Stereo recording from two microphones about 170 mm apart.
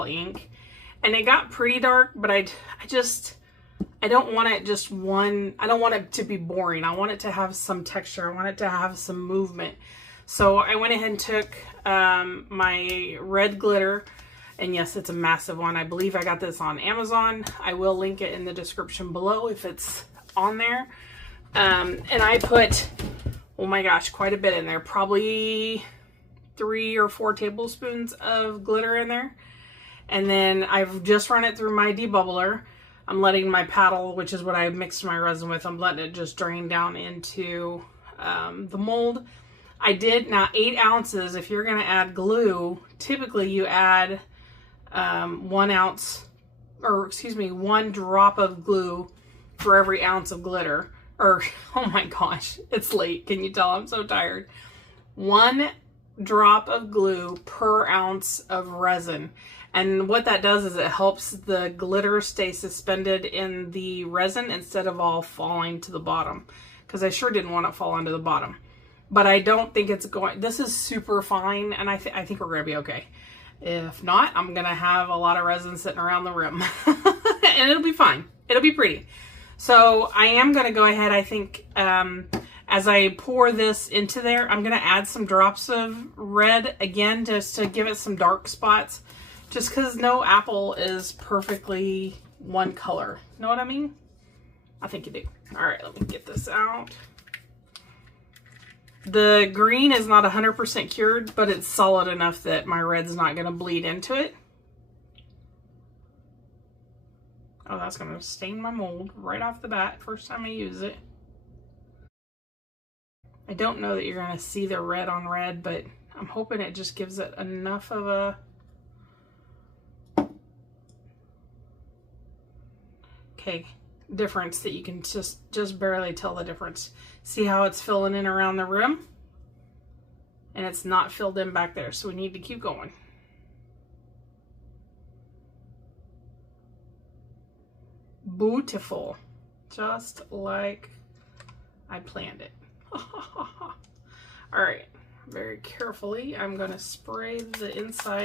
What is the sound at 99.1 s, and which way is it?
Speech, 10° left (ahead or behind).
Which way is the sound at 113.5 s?
15° left (ahead or behind).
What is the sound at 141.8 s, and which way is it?
Speech, 15° left (ahead or behind).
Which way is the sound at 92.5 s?
20° left (ahead or behind).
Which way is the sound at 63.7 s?
15° left (ahead or behind).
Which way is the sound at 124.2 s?
20° left (ahead or behind).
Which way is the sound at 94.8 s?
10° left (ahead or behind).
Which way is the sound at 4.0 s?
10° left (ahead or behind).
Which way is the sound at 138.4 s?
15° left (ahead or behind).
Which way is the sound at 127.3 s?
15° left (ahead or behind).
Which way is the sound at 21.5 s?
10° left (ahead or behind).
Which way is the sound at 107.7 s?
15° left (ahead or behind).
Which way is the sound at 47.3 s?
15° left (ahead or behind).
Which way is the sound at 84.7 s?
10° left (ahead or behind).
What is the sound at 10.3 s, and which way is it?
Speech, 15° left (ahead or behind).